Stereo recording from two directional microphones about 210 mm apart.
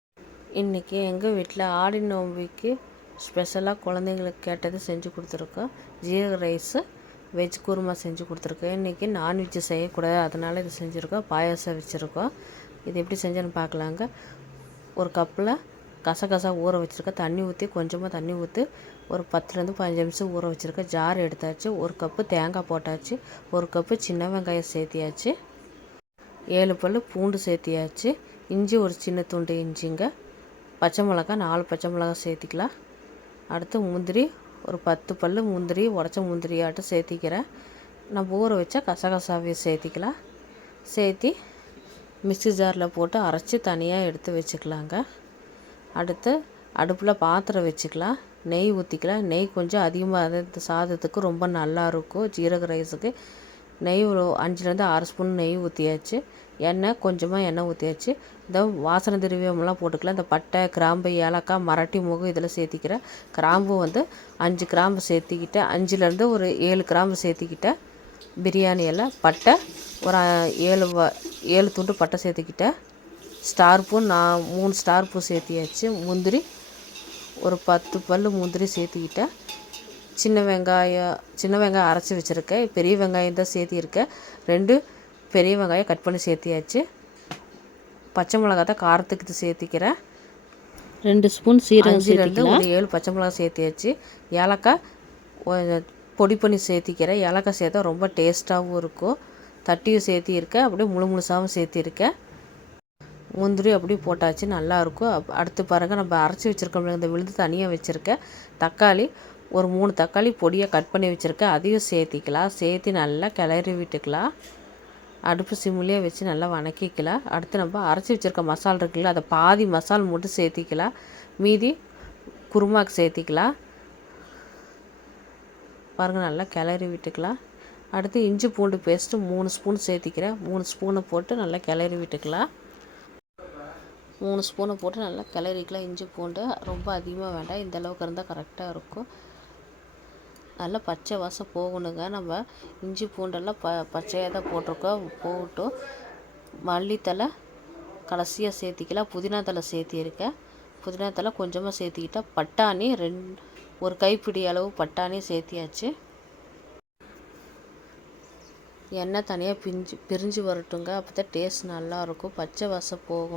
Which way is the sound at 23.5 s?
15° left (ahead or behind).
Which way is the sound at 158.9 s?
15° left (ahead or behind).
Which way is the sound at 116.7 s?
20° left (ahead or behind).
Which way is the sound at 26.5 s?
15° left (ahead or behind).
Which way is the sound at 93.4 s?
15° left (ahead or behind).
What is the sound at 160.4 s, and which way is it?
Speech, 10° left (ahead or behind).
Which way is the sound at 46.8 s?
20° left (ahead or behind).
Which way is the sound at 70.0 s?
15° left (ahead or behind).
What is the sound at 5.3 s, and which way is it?
Speech, 15° left (ahead or behind).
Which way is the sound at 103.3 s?
20° left (ahead or behind).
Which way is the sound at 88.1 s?
15° left (ahead or behind).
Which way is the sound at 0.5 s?
15° left (ahead or behind).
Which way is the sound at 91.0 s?
30° left (ahead or behind).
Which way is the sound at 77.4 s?
15° left (ahead or behind).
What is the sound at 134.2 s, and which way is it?
Speech, 15° left (ahead or behind).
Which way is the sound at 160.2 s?
10° right (ahead or behind).